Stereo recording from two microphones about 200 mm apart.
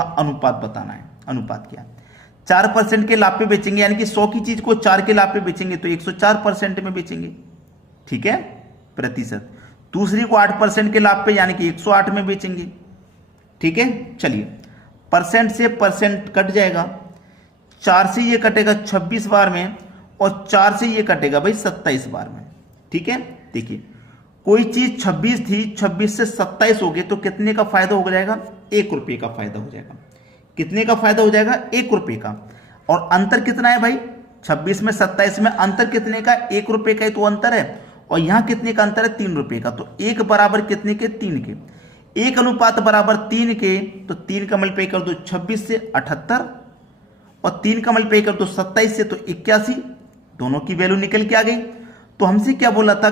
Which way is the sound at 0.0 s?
20° left (ahead or behind).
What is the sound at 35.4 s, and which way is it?
A man's voice, 15° left (ahead or behind).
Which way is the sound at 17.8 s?
20° left (ahead or behind).